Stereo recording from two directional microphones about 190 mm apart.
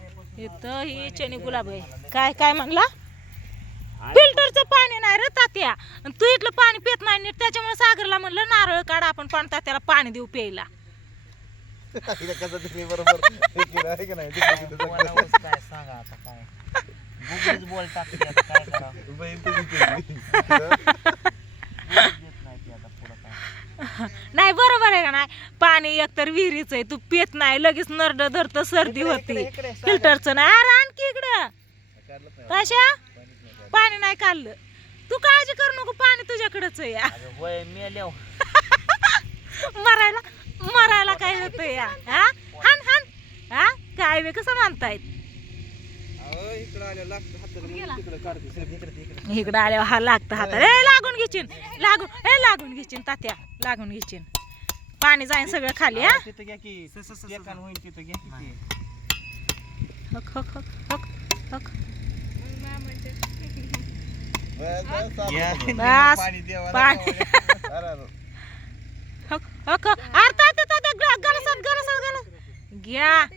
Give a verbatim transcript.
इथं ही चनी गुलाब आहे. काय काय म्हणला? फिल्टरचं पाणी नाही रे तात्या, तू इथलं पाणी पित नाही नीट, त्याच्यामुळे सागरला म्हणलं नारळ काढ आपण पण तात्याला पाणी देऊ प्यायला. नाही बरोबर आहे का नाही? पाणी एकतर विहिरीच आहे, तू पित नाही, लगेच नरड धरत, सर्दी होती. फिल्टरचं नाही. अरे आणखी इकडं कशा पाणी नाही काढलं. तू काळजी करू नको, पाणी तुझ्याकडेच आहे. मरायला मरायला काय होतं या? हा हान हान हा काय वे कसं म्हणतायत? इकडं आल्यावर हा लागतं हातात. ए लागून घेशील, लागून ए लागून घेशील तात्या, लागून घेशील. पाणी जाईन सगळं खाली. हा हक हक हक हक घ्या.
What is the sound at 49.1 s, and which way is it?
A woman's voice, 15° left (ahead or behind).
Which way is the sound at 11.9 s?
20° right (ahead or behind).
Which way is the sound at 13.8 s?
25° left (ahead or behind).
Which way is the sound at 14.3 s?
Centre (ahead or behind).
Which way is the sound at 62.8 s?
80° left.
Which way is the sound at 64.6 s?
40° right (ahead or behind).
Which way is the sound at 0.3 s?
Centre (ahead or behind).